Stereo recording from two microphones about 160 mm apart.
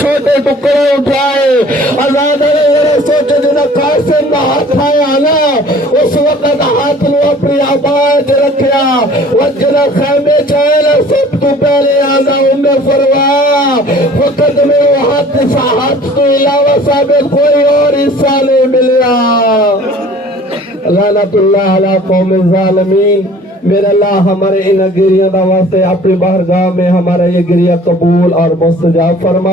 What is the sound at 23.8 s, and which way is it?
A man's voice, 60° left (ahead or behind).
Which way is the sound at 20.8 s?
60° left (ahead or behind).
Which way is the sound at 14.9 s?
60° left (ahead or behind).